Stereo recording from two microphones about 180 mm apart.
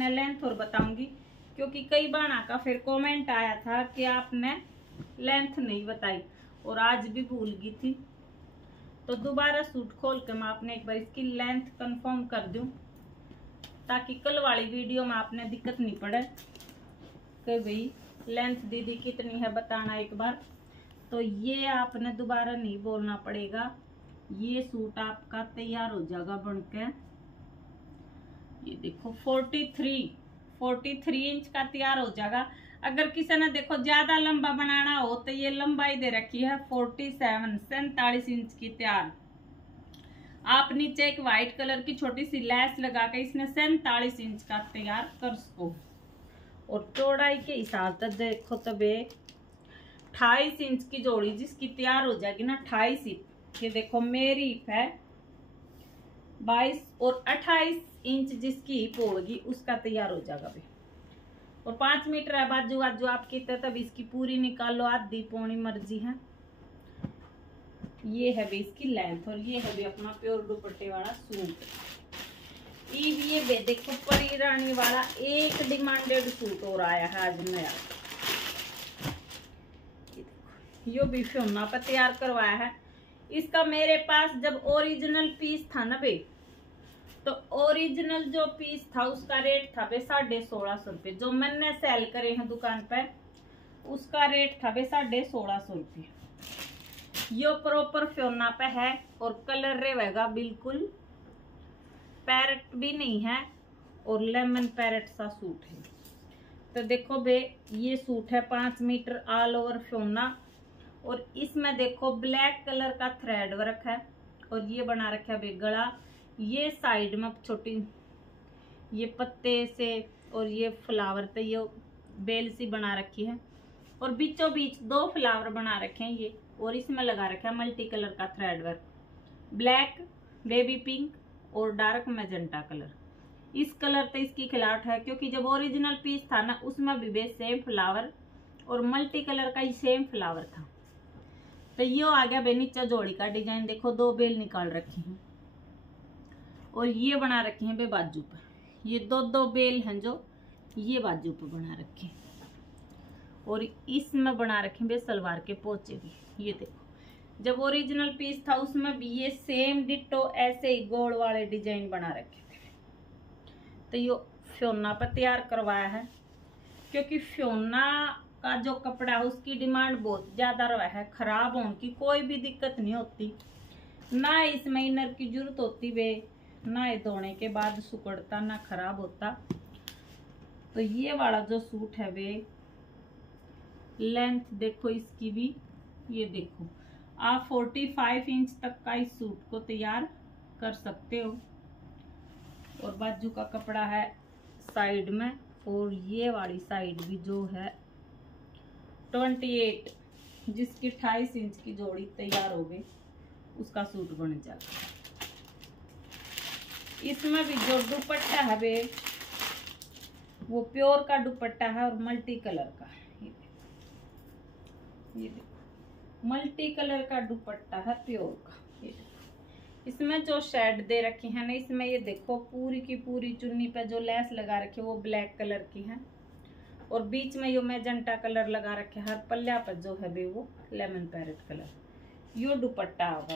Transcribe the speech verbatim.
मैं लेंथ और बताऊंगी, क्योंककि कई बार का फिर कमेंट आया था कि आपने लेंथ नहीं बताई और आज भी भूल गई थी। तो दोबारा सूट खोल के मैं आपने एक बार इसकी लेंथ कंफर्म कर दूं, ताकि कल वाली वीडियो में आपने दिक्कत नहीं पड़े कि भाई लेंथ दीदी कितनी है बताना एक बार। तो ये आपने दोबारा नहीं बोलना पड़ेगा, ये सूट आपका तैयार हो जाएगा बनके। ये देखो तैंतालीस इंच का तैयार हो जाएगा। अगर किसी ने देखो ज्यादा लंबा बनाना हो तो ये लंबाई दे रखी है सैंतालीस सैंतालीस इंच की तैयार। आप नीचे एक व्हाइट कलर की छोटी सी लैस लगा के इसने सैंतालीस इंच का तैयार कर सको। और चौड़ाई के हिसाब से देखो तब अट्ठाईस इंच की जोड़ी जिसकी तैयार हो जाएगी ना, अट्ठाईस इंच। ये देखो मेरी हिप है बाईस और अट्ठाईस इंच जिसकी हिप होगी उसका तैयार हो जाएगा भाई। और पांच मीटर है बाजू बाजू आपकी, तब इसकी पूरी निकालो, आधी पौनी मर्जी है। ये है भाई इसकी लेंथ और ये है भाई अपना प्योर दुपट्टे वाला सूट। ये भी देखो परी रानी वाला एक डिमांडेड सूट और आया है आज नया। ये देखो यो भी फियोना पर तैयार करवाया है। इसका मेरे पास जब ओरिजिनल पीस था ना भाई, तो ओरिजिनल जो पीस था उसका रेट था भाई साढ़े सोलह सौ रुपये। जो मैंने सेल करे हैं दुकान पर उसका रेट था भाई साढ़े सोलह सौ रुपये। यो प्रॉपर फ्योना पे है और कलर रहेगा बिल्कुल पैरेट भी नहीं है और लेमन पैरेट सा सूट है। तो देखो बे ये सूट है पांच मीटर ऑल ओवर फ्योना और इसमें देखो ब्लैक कलर का थ्रेड वर्क है और ये बना रखा है बे गला। ये साइड में छोटी ये पत्ते से और ये फ्लावर तो ये बेल सी बना रखी है और बीचों बीच दो फ्लावर बना रखे हैं ये। और इसमें लगा रखा है मल्टी कलर का thread work, black, baby pink और डार्क मैजेंटा कलर। इस कलर तो इसकी खिलावट है, क्योंकि जब ओरिजिनल पीस था ना उसमें भी बे सेम फ्लावर और मल्टी कलर का ही सेम फ्लावर था। तो ये आ गया बे नीचे जोड़ी का डिजाइन। देखो दो बेल निकाल रखी हैं और ये बना रखे हैं बे बाजू पर। ये दो दो बेल हैं जो ये बाजू पर बना रखे हैं और इसमें बना रखे बे सलवार के पोचे भी। ये देखो जब ओरिजिनल पीस था उसमें भी ये सेम डिट्टो ऐसे ही गोल वाले डिजाइन बना रखे थे। तो ये फ्योना पर तैयार करवाया है, क्योंकि फ्योना का जो कपड़ा है उसकी डिमांड बहुत ज्यादा रहा है। खराब होने की कोई भी दिक्कत नहीं होती, ना इसमें इनर की जरूरत होती बे, ना ये धोने के बाद सुकड़ता ना खराब होता। तो ये वाला जो सूट है वे लेंथ देखो इसकी भी, ये देखो आप पैंतालीस इंच तक का इस सूट को तैयार कर सकते हो। और बाजू का कपड़ा है साइड में और ये वाली साइड भी जो है अट्ठाईस जिसकी अट्ठाईस इंच की जोड़ी तैयार हो गई उसका सूट बन जाएगा। इसमें भी जो दुपट्टा है वे वो प्योर का दुपट्टा है और मल्टी कलर का है। ये देखो मल्टी कलर का दुपट्टा है प्योर का। ये देखो इसमें जो शेड दे रखी है ना, इसमें ये देखो पूरी की पूरी चुन्नी पे जो लेस लगा रखी है वो ब्लैक कलर की है और बीच में ये मैजेंटा कलर लगा रखे, हर पल्ला पर जो है बे वो लेमन पैरेट कलर। यो दुपट्टा होगा।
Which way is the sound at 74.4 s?
15° left (ahead or behind).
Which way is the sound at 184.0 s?
Centre (ahead or behind).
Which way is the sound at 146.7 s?
10° left (ahead or behind).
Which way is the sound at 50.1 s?
5° left (ahead or behind).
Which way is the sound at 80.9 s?
5° left (ahead or behind).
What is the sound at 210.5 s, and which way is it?
A woman's voice, 10° right (ahead or behind).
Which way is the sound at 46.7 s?
10° left (ahead or behind).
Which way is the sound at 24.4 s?
10° left (ahead or behind).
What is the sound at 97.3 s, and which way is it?
A woman's voice, 20° right (ahead or behind).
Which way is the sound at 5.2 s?
10° left (ahead or behind).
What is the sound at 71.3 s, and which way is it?
Speech, 15° right (ahead or behind).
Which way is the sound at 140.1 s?
10° left (ahead or behind).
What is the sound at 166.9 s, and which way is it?
A woman's voice, centre (ahead or behind).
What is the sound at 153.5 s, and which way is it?
A woman's voice, 5° right (ahead or behind).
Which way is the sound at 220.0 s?
10° right (ahead or behind).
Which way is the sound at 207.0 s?
10° right (ahead or behind).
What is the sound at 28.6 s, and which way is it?
A woman's voice, 5° left (ahead or behind).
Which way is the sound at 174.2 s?
10° right (ahead or behind).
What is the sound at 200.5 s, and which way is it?
A woman's voice, 20° right (ahead or behind).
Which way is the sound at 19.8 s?
25° left (ahead or behind).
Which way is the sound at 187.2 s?
5° left (ahead or behind).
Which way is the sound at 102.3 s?
5° left (ahead or behind).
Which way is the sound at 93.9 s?
10° left (ahead or behind).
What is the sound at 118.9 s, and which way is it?
A woman's voice, 5° left (ahead or behind).